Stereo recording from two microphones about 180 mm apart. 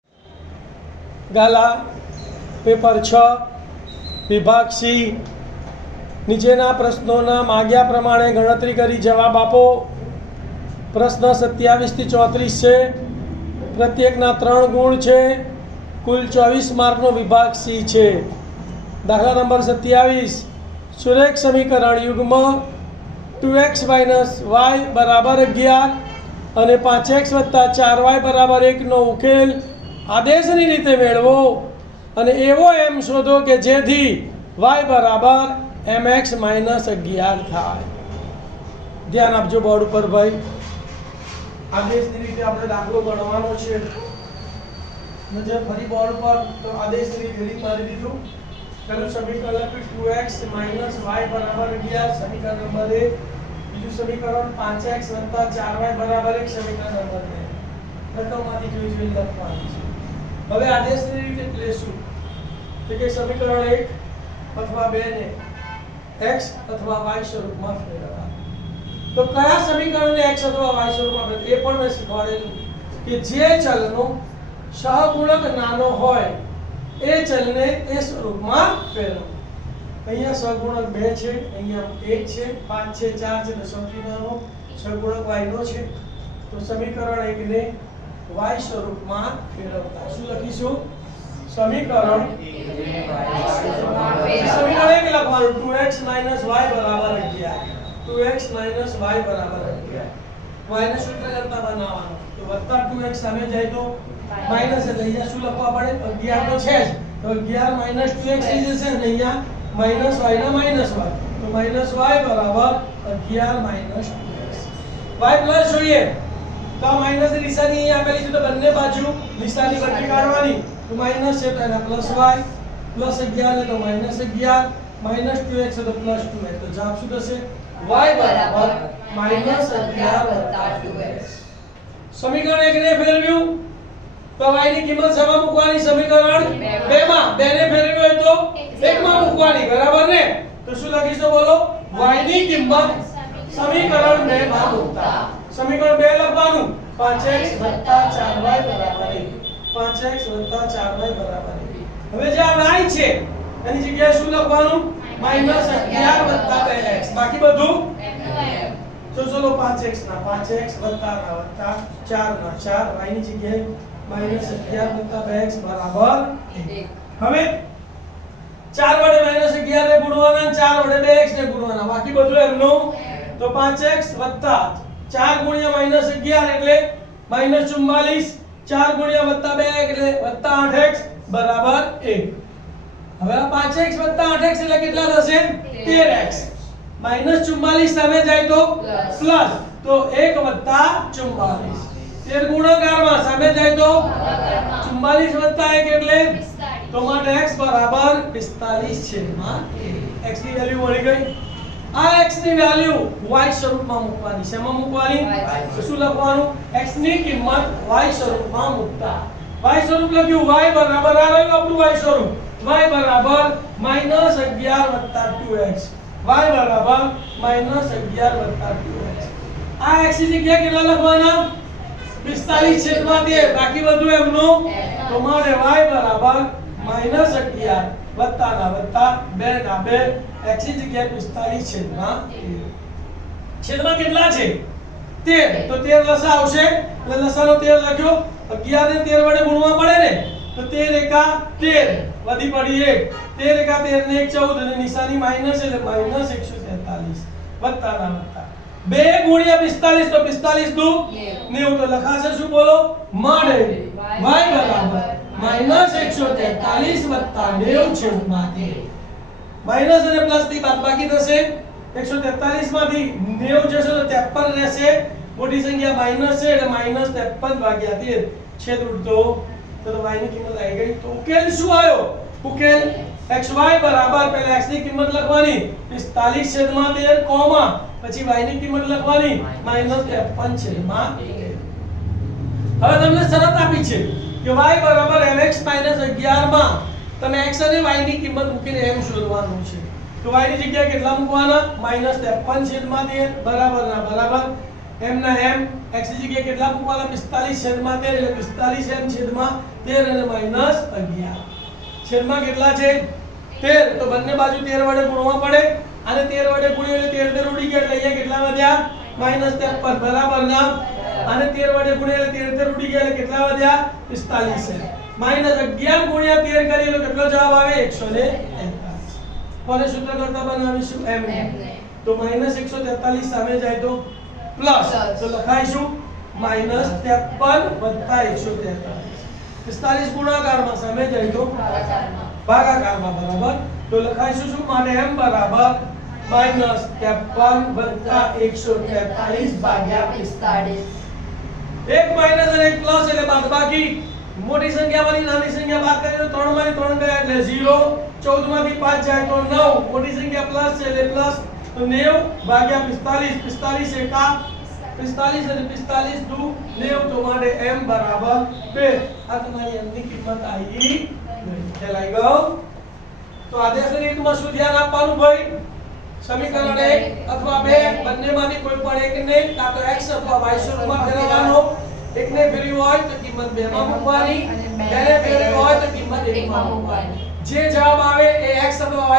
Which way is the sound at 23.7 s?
25° left (ahead or behind).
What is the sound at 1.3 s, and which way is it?
A man's voice, 25° left (ahead or behind).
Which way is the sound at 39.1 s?
30° left (ahead or behind).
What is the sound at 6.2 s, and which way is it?
A man's voice, 25° left (ahead or behind).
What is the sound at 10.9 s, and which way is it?
A man's voice, 25° left (ahead or behind).